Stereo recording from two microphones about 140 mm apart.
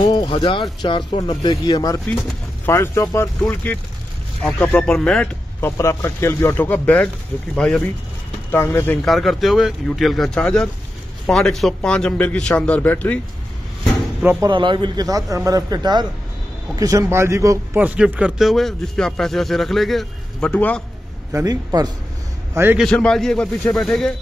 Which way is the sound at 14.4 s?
35° right (ahead or behind).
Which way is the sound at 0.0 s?
35° left (ahead or behind).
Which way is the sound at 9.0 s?
Centre (ahead or behind).